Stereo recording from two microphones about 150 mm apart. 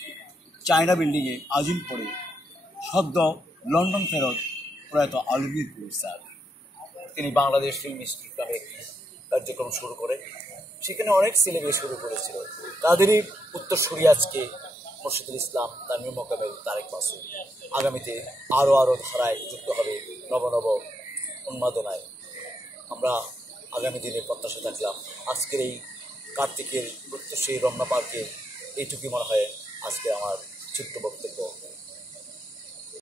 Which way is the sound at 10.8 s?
20° right (ahead or behind).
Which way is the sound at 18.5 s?
15° right (ahead or behind).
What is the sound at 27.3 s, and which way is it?
Speech, 20° right (ahead or behind).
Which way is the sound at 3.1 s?
10° right (ahead or behind).